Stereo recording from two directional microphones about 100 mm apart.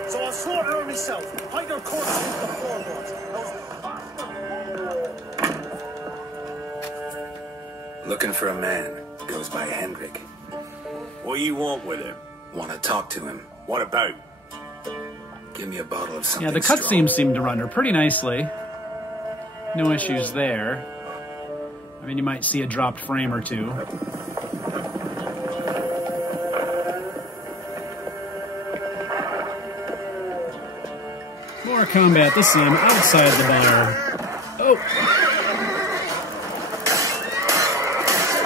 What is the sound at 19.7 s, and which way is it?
Speech, 15° left (ahead or behind).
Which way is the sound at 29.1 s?
35° right (ahead or behind).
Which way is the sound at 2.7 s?
30° right (ahead or behind).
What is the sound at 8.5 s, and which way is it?
Speech, 40° right (ahead or behind).